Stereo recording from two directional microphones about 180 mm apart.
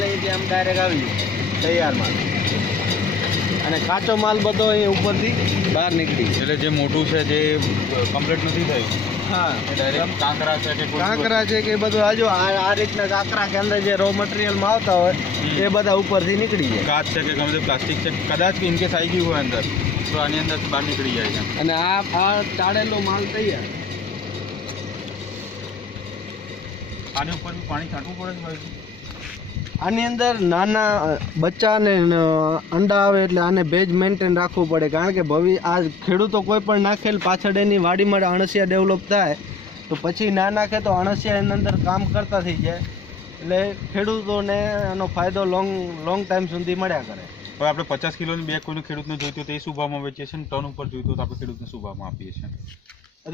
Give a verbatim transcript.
અહીંથી આમ ડાયરેક્ટ આવી તૈયાર માલ અને કાચો માલ બધો અહીં ઉપરથી બહાર નીકળી એટલે જે મોટું છે જે કમ્પ્લીટ નથી થયું હા ડાયરેક્ટ કાંકરા છે કે કાંકરા છે કે બધું હજુ આ રીતના કાંકરા કે અંદર જે રો મટીરિયલમાં આવતા હોય એ બધા ઉપરથી નીકળી જાય કાચ છે કે ગમે તે પ્લાસ્ટિક છે કદાચ કે ઇનકેસ આવી ગયું હોય અંદર તો આની અંદર બહાર નીકળી જાય છે અને આ આ ચાળેલો માલ તૈયાર આની ઉપર બી પાણી છાંટવું પડે છે ભાઈ આની અંદર નાના બચ્ચાને અંડા આવે એટલે આને ભેજ મેન્ટેન રાખવું પડે કારણ કે ભવિ આ ખેડૂતો કોઈ પણ નાખેલ પાછળ એની વાડીમાં અણસિયા ડેવલપ થાય તો પછી ના નાખે તો અણસિયા એની અંદર કામ કરતા થઈ જાય એટલે ખેડૂતોને એનો ફાયદો લોંગ લોંગ ટાઈમ સુધી મળ્યા કરે હવે આપણે પચાસ કિલોની બે કોઈનું ખેડૂતને જોઈતું તો એ શું ભાવમાં વેચીએ છીએ ટન ઉપર જોઈતું તો આપણે ખેડૂતને શું ભાવમાં આપીએ છીએ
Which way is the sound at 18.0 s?
50° left (ahead or behind).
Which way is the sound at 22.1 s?
55° left (ahead or behind).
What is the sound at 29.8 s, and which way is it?
Speech, 5° right (ahead or behind).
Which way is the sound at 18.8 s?
25° left (ahead or behind).